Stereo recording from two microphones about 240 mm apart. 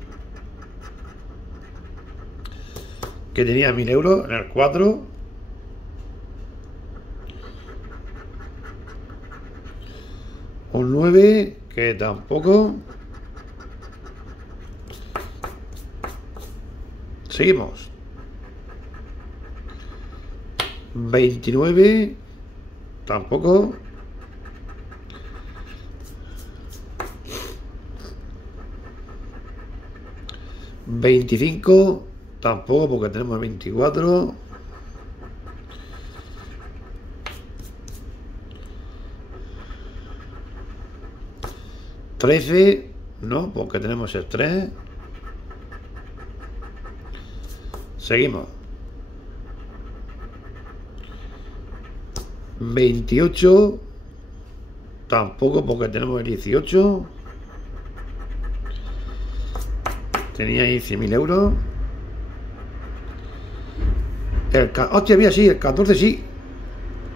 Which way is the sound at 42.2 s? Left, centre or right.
Centre.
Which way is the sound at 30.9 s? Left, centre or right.
Centre.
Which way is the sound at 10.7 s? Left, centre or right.
Centre.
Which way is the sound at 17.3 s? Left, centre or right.
Centre.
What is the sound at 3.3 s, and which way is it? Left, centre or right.
Speech, centre.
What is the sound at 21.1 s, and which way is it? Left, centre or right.
Speech, centre.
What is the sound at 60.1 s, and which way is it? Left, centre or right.
Speech, centre.